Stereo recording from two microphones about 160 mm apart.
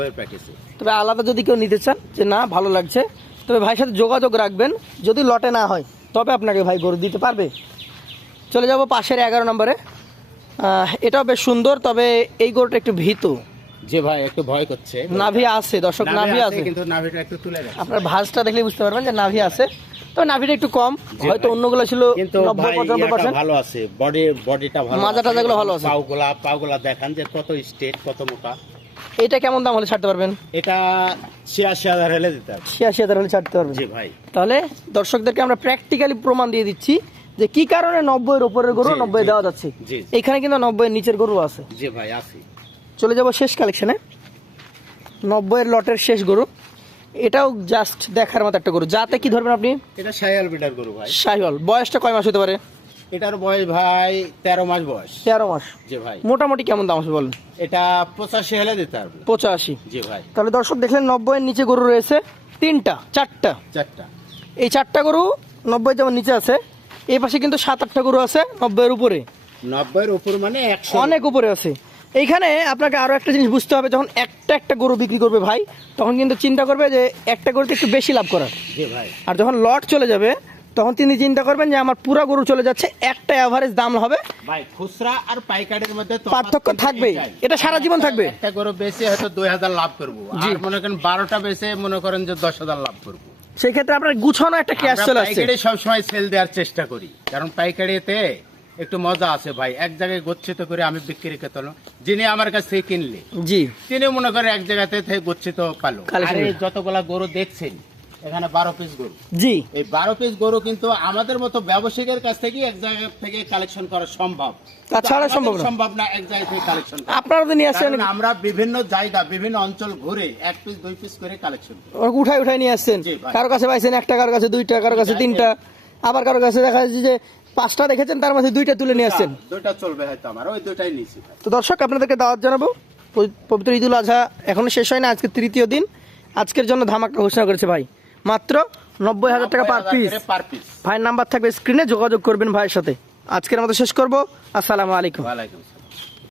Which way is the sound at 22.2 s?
60° left (ahead or behind).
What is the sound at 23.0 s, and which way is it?
A man's voice, 50° left (ahead or behind).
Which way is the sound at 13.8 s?
35° left (ahead or behind).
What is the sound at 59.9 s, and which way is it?
Speech, 40° left (ahead or behind).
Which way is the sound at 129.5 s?
20° right (ahead or behind).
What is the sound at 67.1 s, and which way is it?
Speech, centre (ahead or behind).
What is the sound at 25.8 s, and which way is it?
A man's voice, 40° left (ahead or behind).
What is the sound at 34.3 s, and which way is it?
Speech, 10° left (ahead or behind).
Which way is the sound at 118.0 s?
20° right (ahead or behind).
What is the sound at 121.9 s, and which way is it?
Speech, 20° left (ahead or behind).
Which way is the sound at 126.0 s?
25° left (ahead or behind).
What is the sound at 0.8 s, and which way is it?
Speech, 10° left (ahead or behind).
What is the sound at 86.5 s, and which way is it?
Speech, 20° left (ahead or behind).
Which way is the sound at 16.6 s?
65° left (ahead or behind).